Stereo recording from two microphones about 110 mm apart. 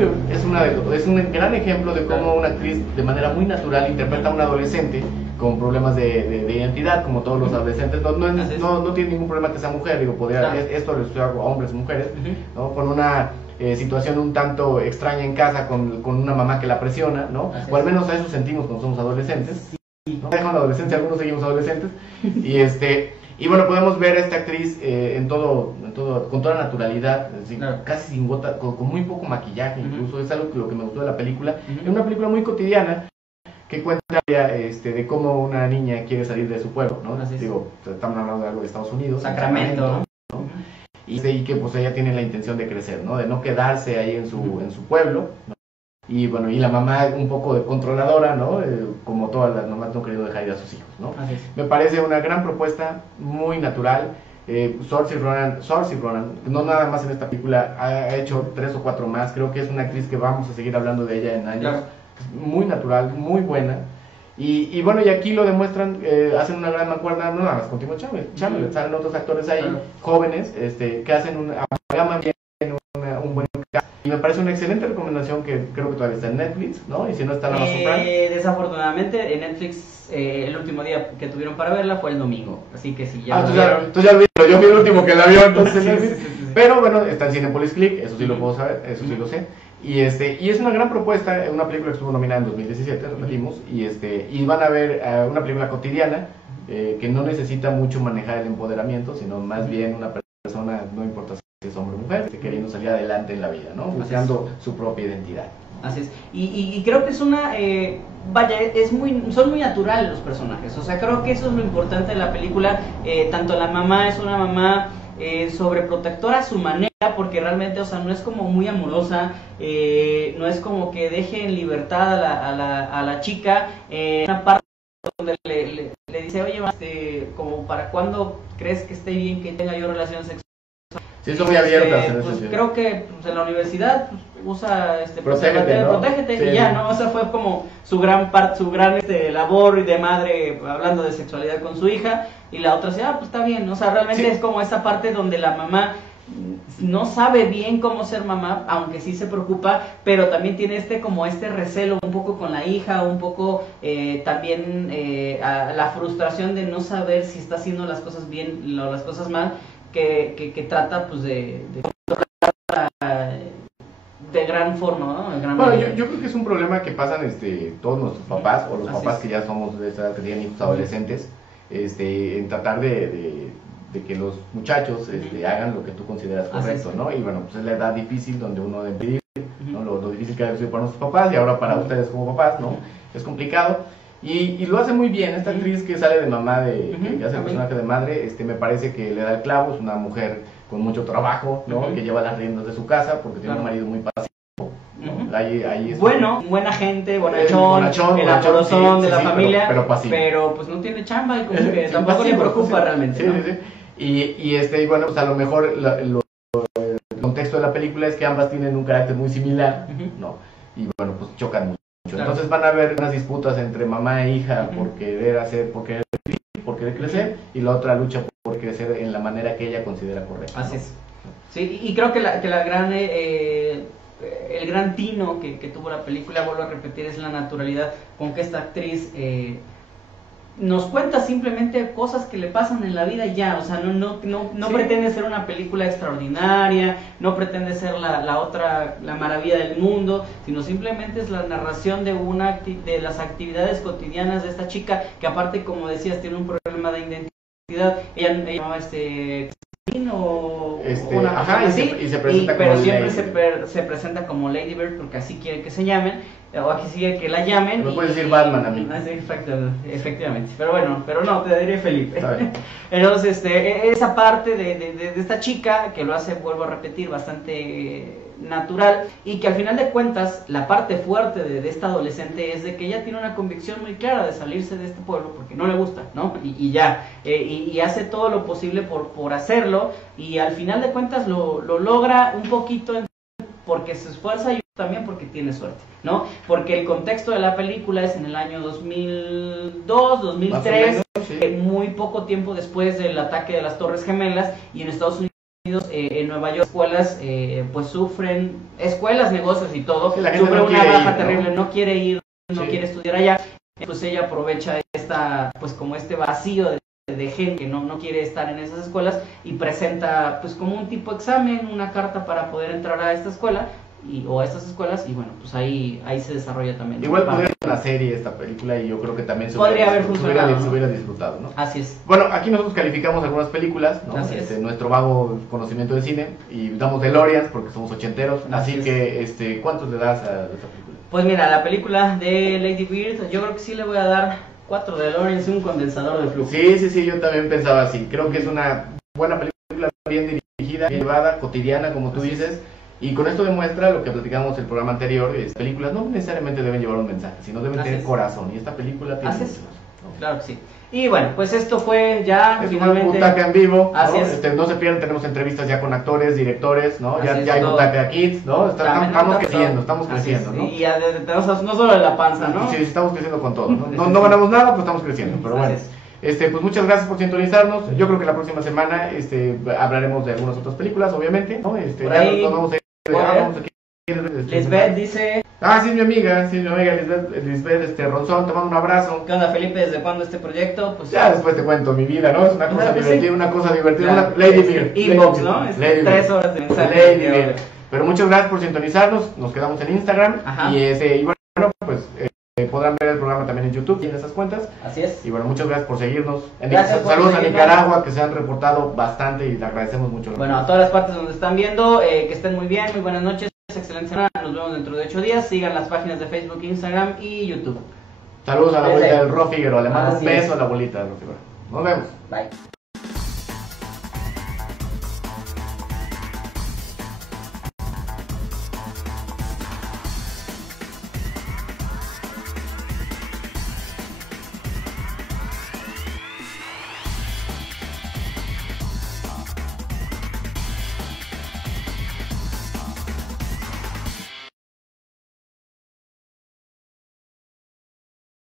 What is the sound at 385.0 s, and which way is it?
Speech, 10° left (ahead or behind).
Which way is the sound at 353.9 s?
10° left (ahead or behind).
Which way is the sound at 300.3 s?
5° left (ahead or behind).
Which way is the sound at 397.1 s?
10° right (ahead or behind).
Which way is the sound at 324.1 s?
10° left (ahead or behind).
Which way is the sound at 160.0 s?
10° left (ahead or behind).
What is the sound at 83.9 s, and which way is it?
A man's voice, 10° right (ahead or behind).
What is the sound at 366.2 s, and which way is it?
A man's voice, 10° right (ahead or behind).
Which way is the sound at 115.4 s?
5° left (ahead or behind).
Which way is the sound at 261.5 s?
5° left (ahead or behind).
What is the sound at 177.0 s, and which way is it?
A man's voice, 5° right (ahead or behind).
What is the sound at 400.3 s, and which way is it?
A man's voice, 15° left (ahead or behind).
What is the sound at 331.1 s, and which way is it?
A man's voice, 10° left (ahead or behind).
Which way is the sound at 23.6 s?
10° right (ahead or behind).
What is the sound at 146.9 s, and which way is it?
Mantra, 10° left (ahead or behind).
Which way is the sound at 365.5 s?
10° left (ahead or behind).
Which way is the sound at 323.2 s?
10° right (ahead or behind).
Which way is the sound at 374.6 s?
5° left (ahead or behind).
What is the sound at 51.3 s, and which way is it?
A man's voice, 10° right (ahead or behind).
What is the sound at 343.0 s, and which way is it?
A man's voice, 5° right (ahead or behind).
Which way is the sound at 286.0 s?
5° left (ahead or behind).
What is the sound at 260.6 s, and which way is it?
Speech, 20° left (ahead or behind).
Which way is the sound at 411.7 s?
15° right (ahead or behind).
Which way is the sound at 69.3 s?
Centre (ahead or behind).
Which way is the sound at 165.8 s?
10° right (ahead or behind).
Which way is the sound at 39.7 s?
5° left (ahead or behind).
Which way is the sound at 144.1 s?
10° left (ahead or behind).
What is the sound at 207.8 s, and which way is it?
A man's voice, 5° right (ahead or behind).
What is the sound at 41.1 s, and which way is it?
Speech, 10° right (ahead or behind).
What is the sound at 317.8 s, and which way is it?
A man's voice, 10° right (ahead or behind).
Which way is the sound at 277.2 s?
10° left (ahead or behind).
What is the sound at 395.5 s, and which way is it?
A man's voice, 10° right (ahead or behind).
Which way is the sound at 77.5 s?
15° left (ahead or behind).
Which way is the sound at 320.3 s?
20° left (ahead or behind).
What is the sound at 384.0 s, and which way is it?
Speech, 10° left (ahead or behind).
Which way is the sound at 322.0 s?
5° right (ahead or behind).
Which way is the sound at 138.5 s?
10° left (ahead or behind).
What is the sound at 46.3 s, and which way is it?
A man's voice, 5° right (ahead or behind).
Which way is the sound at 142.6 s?
10° left (ahead or behind).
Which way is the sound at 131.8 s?
10° left (ahead or behind).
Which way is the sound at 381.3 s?
5° right (ahead or behind).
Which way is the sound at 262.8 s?
15° left (ahead or behind).